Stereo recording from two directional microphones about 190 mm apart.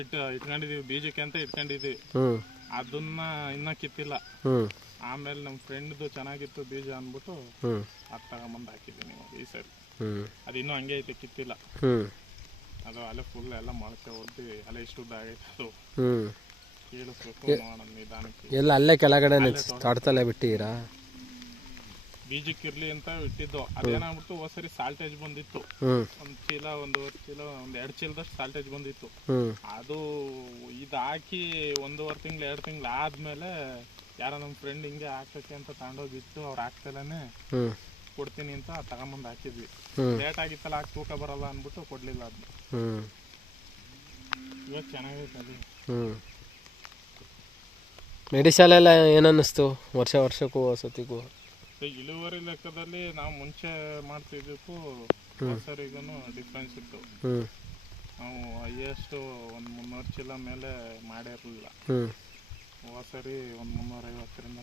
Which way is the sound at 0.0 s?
25° right (ahead or behind).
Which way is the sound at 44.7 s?
50° right (ahead or behind).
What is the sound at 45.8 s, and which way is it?
Speech, 5° right (ahead or behind).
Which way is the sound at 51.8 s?
30° right (ahead or behind).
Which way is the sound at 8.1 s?
20° right (ahead or behind).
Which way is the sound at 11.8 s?
10° right (ahead or behind).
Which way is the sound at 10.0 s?
5° right (ahead or behind).